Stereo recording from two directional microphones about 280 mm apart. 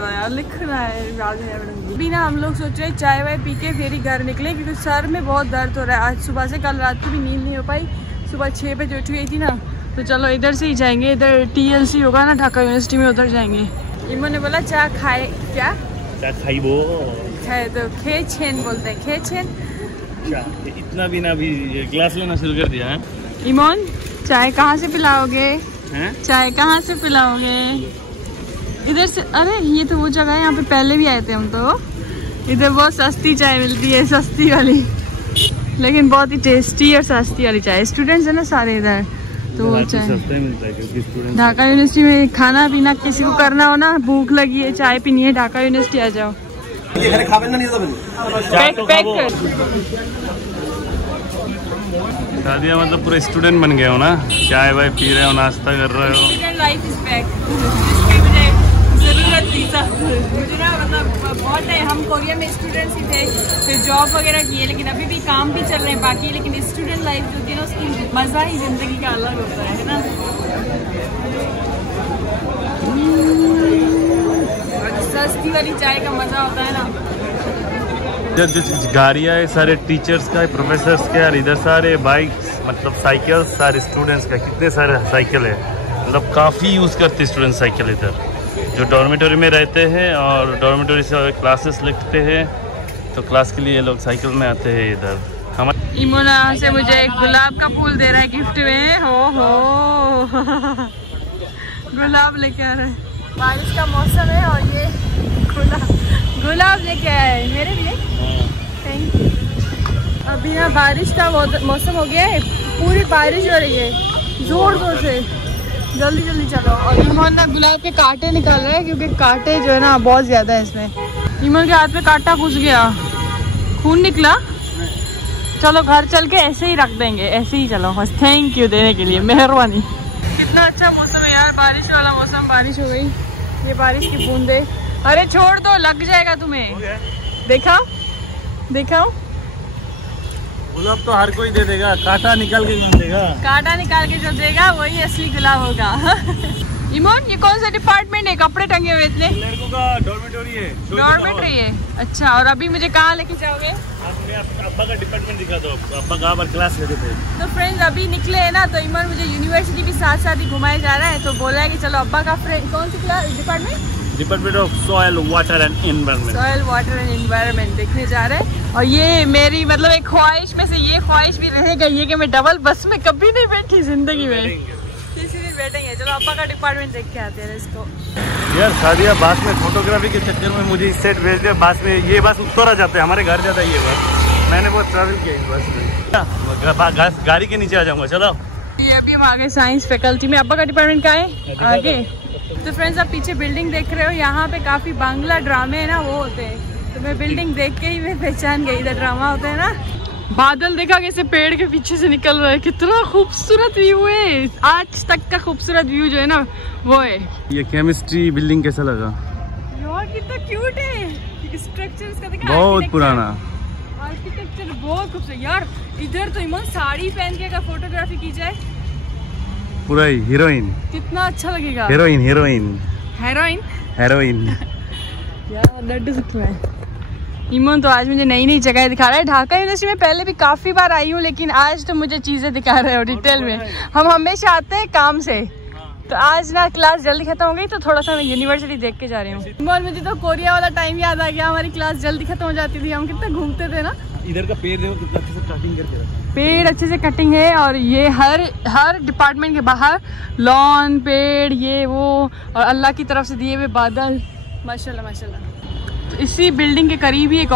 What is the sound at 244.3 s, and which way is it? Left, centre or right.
Speech, right.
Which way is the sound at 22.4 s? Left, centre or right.
Centre.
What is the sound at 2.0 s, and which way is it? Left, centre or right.
Speech, centre.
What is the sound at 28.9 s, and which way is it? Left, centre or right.
Speech, centre.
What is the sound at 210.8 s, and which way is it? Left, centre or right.
Music, centre.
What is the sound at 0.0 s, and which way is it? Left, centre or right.
Speech, centre.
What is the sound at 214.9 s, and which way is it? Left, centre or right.
Speech, centre.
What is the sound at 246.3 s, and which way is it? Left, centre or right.
Speech, centre.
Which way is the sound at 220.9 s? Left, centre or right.
Centre.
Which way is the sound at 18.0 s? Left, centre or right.
Right.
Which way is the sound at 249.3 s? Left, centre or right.
Centre.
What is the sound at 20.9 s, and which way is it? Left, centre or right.
Speech, right.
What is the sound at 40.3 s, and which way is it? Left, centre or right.
Speech, right.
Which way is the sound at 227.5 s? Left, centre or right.
Centre.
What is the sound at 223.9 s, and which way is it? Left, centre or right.
Speech, right.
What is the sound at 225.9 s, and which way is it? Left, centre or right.
Speech, right.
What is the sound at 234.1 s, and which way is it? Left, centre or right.
Speech, centre.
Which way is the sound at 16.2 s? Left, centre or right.
Right.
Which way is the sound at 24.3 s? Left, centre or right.
Centre.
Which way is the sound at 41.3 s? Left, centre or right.
Centre.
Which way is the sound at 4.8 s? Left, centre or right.
Centre.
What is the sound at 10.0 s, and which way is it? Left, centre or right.
Speech, centre.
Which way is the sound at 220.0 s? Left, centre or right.
Right.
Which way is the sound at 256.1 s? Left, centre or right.
Centre.